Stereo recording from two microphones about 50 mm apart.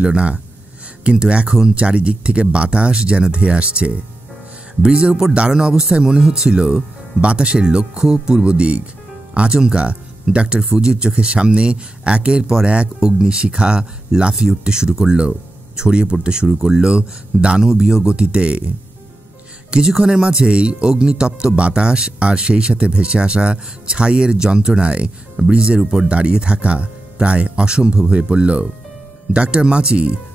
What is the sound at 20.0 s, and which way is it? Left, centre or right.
Speech, centre.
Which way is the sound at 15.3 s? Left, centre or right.
Centre.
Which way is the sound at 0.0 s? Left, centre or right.
Right.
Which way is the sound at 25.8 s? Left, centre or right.
Centre.